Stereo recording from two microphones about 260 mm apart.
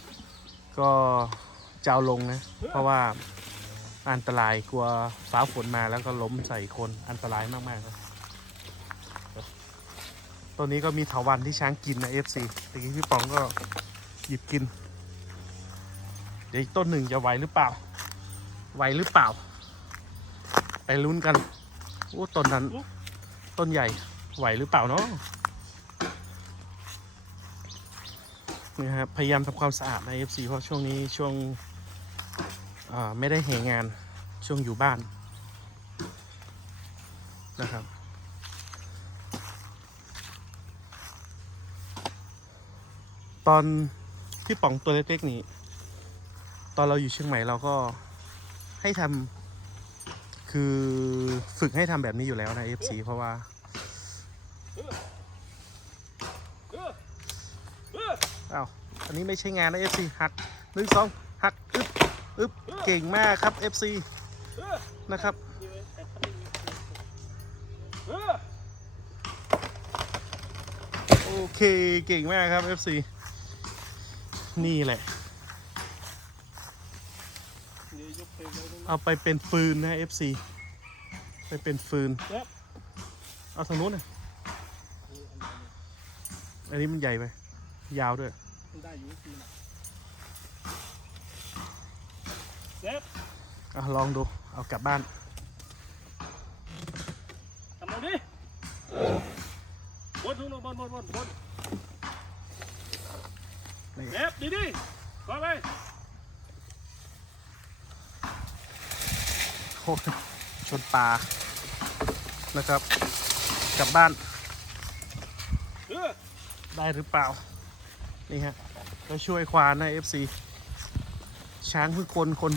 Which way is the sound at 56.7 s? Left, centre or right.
Centre.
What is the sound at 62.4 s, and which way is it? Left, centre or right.
Speech, centre.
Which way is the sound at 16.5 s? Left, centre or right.
Centre.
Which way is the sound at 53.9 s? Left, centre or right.
Centre.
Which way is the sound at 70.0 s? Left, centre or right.
Right.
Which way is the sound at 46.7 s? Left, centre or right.
Right.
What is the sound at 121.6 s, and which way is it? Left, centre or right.
Speech, centre.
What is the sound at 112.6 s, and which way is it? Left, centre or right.
Speech, centre.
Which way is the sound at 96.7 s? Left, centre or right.
Centre.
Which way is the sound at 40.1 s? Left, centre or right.
Centre.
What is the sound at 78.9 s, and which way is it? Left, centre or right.
Speech, centre.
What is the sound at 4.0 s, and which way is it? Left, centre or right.
Speech, centre.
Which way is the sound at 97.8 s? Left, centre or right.
Centre.